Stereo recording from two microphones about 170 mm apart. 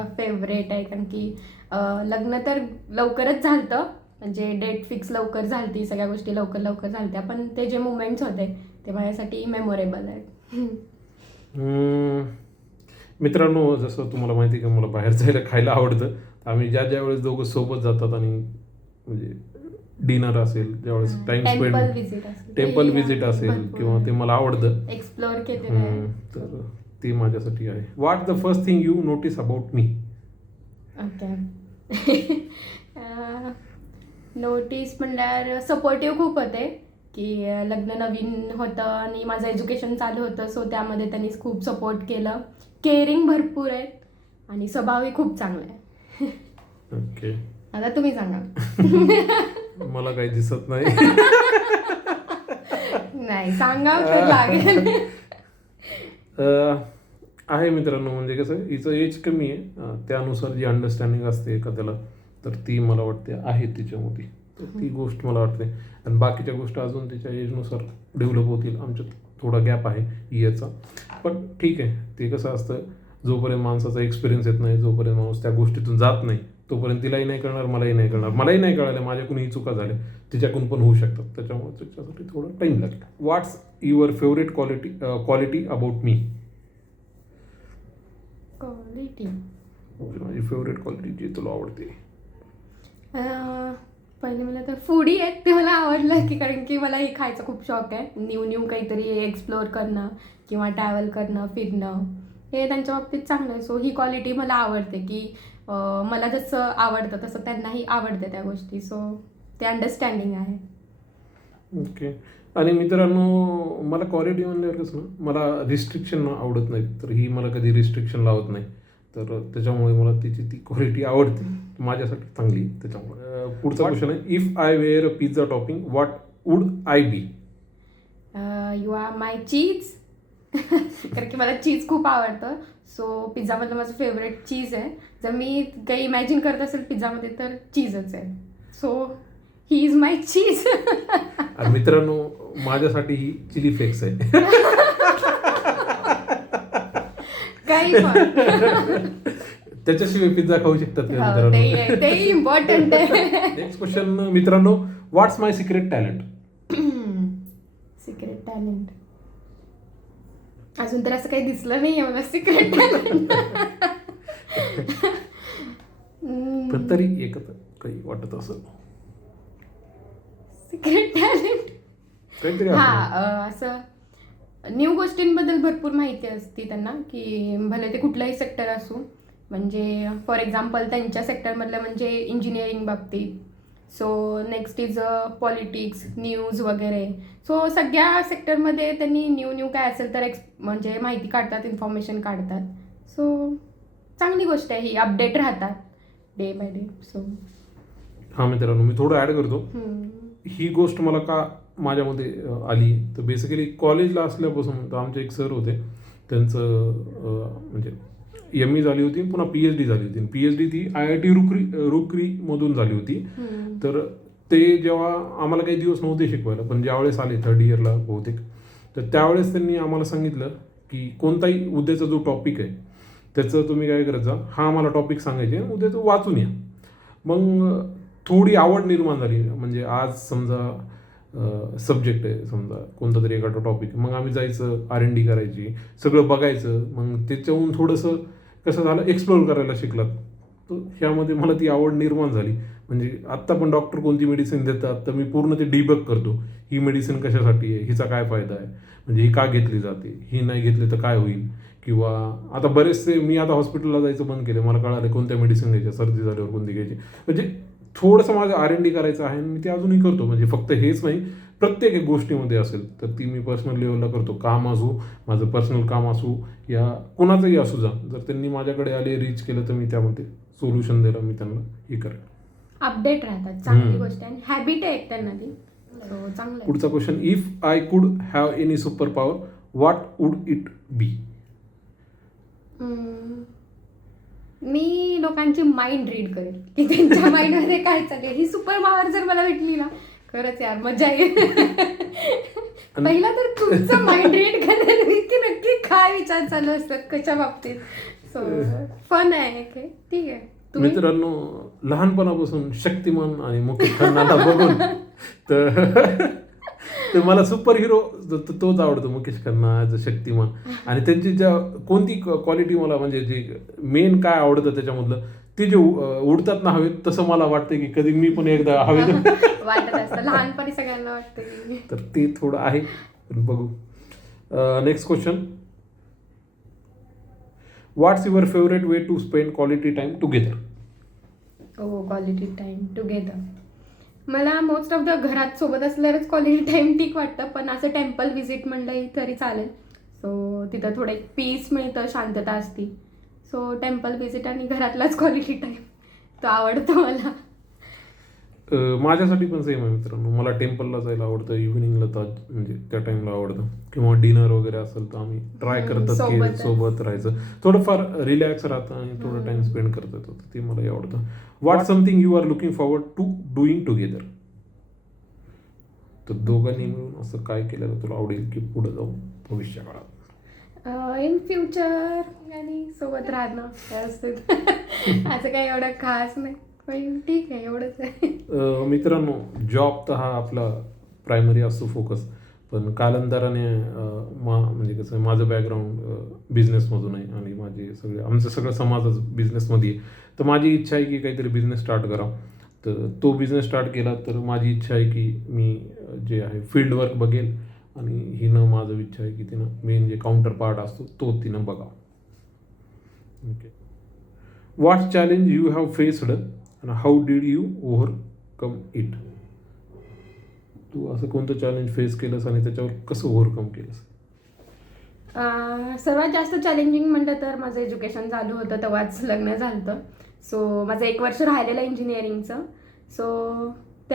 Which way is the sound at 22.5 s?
20° left (ahead or behind).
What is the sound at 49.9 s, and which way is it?
Speech, 15° left (ahead or behind).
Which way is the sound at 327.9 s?
20° left (ahead or behind).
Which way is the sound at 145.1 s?
15° left (ahead or behind).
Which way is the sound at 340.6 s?
25° right (ahead or behind).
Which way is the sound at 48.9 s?
20° right (ahead or behind).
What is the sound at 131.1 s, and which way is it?
A woman's voice, 20° right (ahead or behind).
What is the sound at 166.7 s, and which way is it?
Speech, 15° left (ahead or behind).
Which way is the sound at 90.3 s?
15° left (ahead or behind).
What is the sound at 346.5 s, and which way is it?
A woman's voice, 25° right (ahead or behind).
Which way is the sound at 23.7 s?
15° left (ahead or behind).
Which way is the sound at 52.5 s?
20° left (ahead or behind).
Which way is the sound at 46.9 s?
15° left (ahead or behind).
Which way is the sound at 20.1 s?
15° left (ahead or behind).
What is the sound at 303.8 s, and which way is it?
A woman's voice, 20° right (ahead or behind).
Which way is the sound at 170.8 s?
25° right (ahead or behind).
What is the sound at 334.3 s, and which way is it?
A woman's voice, 20° right (ahead or behind).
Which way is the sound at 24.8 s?
20° right (ahead or behind).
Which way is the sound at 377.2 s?
25° right (ahead or behind).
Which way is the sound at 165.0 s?
20° right (ahead or behind).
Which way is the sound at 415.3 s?
20° right (ahead or behind).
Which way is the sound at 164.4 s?
20° right (ahead or behind).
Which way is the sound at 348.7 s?
15° left (ahead or behind).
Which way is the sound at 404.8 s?
15° left (ahead or behind).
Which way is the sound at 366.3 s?
15° left (ahead or behind).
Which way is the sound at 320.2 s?
20° right (ahead or behind).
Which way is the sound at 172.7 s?
25° right (ahead or behind).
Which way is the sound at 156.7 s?
20° right (ahead or behind).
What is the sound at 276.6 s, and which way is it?
Speech, 15° left (ahead or behind).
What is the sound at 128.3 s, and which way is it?
A woman's voice, 25° right (ahead or behind).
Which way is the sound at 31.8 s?
25° right (ahead or behind).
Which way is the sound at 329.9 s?
5° left (ahead or behind).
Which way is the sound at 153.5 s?
20° left (ahead or behind).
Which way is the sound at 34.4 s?
25° right (ahead or behind).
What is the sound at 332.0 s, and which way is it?
A woman's voice, 20° right (ahead or behind).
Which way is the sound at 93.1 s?
20° right (ahead or behind).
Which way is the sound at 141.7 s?
20° left (ahead or behind).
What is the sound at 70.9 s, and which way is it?
Speech, 20° left (ahead or behind).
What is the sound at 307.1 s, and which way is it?
A man's voice, 15° left (ahead or behind).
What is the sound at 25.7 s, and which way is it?
Speech, 15° left (ahead or behind).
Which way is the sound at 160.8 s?
20° right (ahead or behind).